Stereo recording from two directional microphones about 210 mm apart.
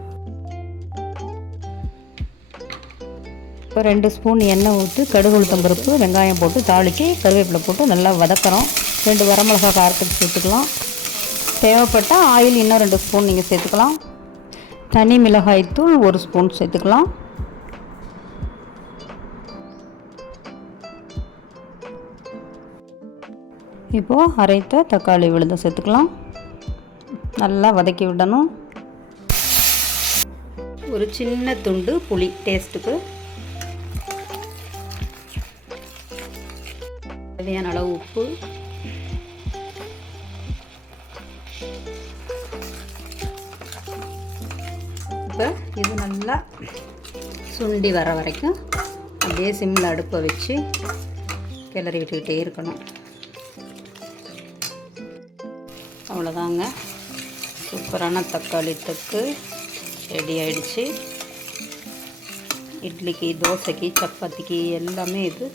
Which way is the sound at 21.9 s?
Centre (ahead or behind).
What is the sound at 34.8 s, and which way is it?
Music, 10° left (ahead or behind).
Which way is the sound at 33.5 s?
5° left (ahead or behind).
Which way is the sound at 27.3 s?
35° left (ahead or behind).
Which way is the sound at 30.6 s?
Centre (ahead or behind).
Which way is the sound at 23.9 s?
40° left (ahead or behind).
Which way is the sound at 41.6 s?
Centre (ahead or behind).